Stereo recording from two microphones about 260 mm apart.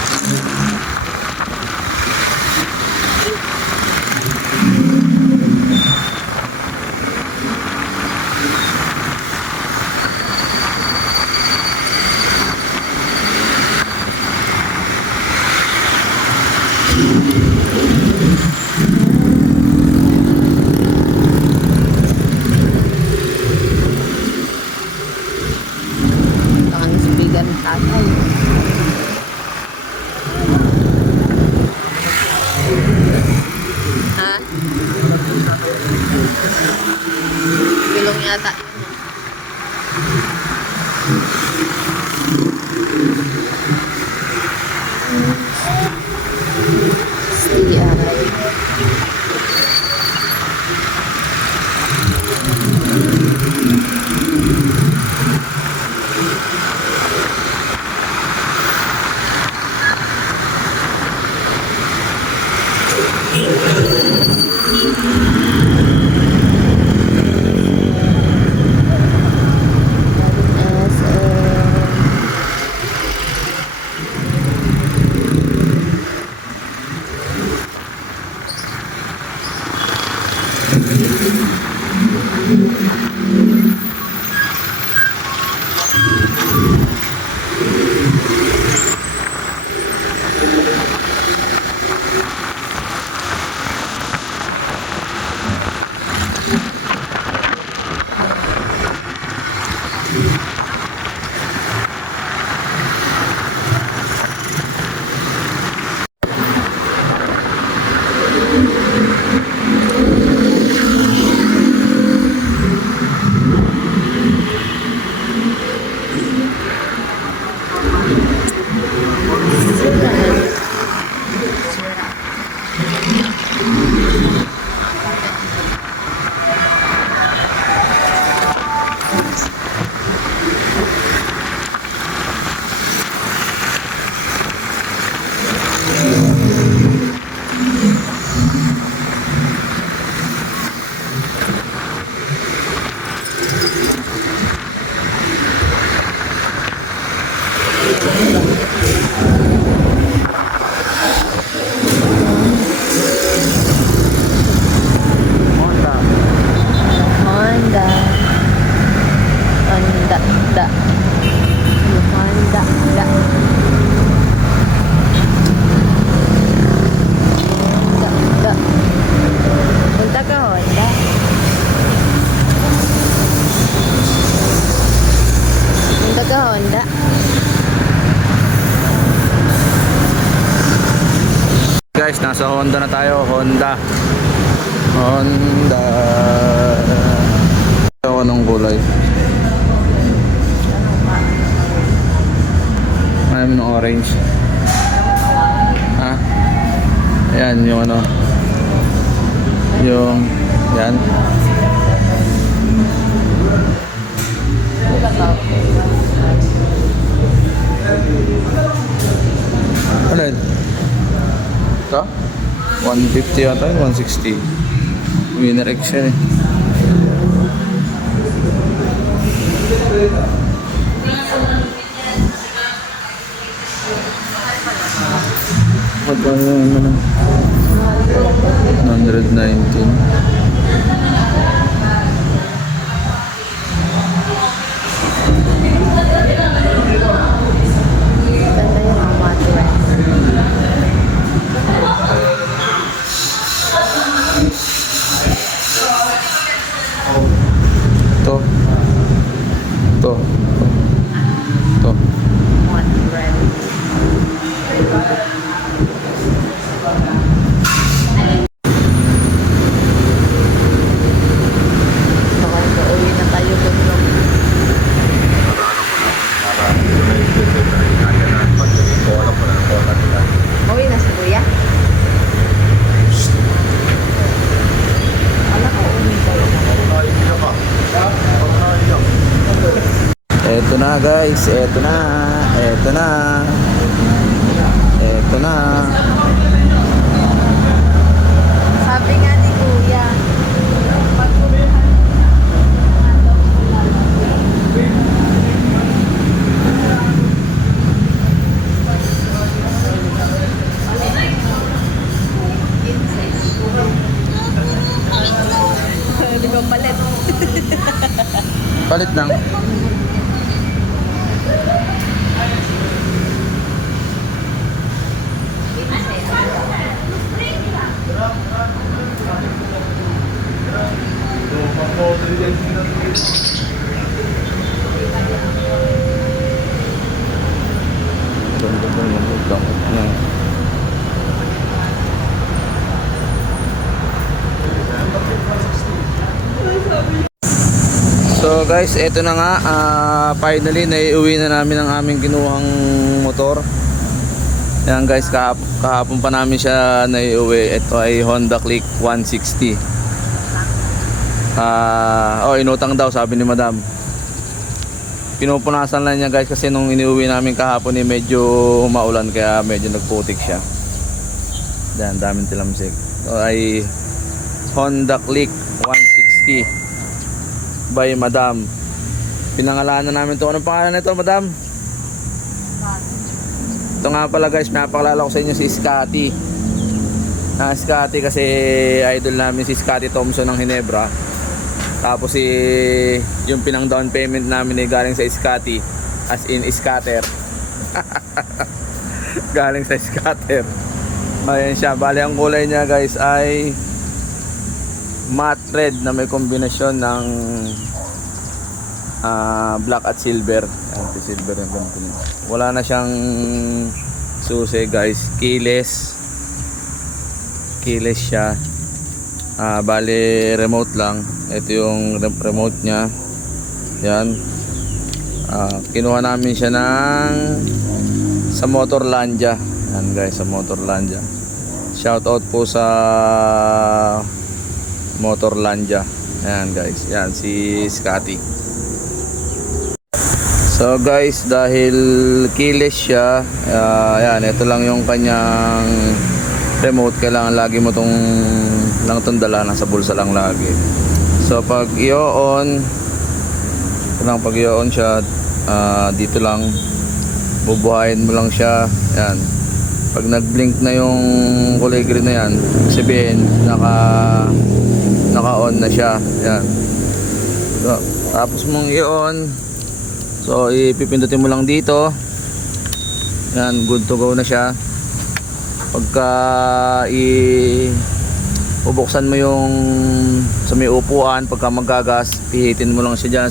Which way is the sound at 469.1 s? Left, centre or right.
Centre.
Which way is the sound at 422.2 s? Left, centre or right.
Centre.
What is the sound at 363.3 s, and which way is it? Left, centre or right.
Speech, centre.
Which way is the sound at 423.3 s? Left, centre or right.
Left.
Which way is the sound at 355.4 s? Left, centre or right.
Centre.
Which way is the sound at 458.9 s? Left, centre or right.
Centre.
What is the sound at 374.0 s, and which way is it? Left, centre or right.
Speech, centre.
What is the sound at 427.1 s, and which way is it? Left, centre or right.
Speech, centre.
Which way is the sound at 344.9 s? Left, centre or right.
Centre.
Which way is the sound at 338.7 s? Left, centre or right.
Centre.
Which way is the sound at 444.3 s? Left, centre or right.
Centre.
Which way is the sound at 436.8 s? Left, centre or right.
Centre.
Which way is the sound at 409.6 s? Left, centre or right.
Centre.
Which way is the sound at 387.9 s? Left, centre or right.
Centre.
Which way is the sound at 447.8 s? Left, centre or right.
Centre.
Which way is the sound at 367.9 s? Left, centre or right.
Centre.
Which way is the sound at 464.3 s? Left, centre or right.
Left.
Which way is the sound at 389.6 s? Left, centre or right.
Centre.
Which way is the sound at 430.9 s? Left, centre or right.
Centre.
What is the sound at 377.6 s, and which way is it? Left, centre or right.
Speech, centre.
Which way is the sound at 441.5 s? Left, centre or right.
Centre.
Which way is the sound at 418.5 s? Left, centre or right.
Centre.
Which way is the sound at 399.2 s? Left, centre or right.
Centre.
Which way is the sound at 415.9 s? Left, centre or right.
Centre.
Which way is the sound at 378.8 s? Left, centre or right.
Centre.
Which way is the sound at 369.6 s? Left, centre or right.
Centre.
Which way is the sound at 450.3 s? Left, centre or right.
Centre.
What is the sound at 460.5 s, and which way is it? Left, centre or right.
Speech, centre.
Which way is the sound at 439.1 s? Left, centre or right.
Centre.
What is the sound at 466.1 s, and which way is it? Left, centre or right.
Speech, centre.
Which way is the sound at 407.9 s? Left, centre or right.
Centre.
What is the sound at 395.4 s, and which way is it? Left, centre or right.
Speech, centre.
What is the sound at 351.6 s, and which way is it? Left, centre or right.
Speech, centre.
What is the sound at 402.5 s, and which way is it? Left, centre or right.
Speech, centre.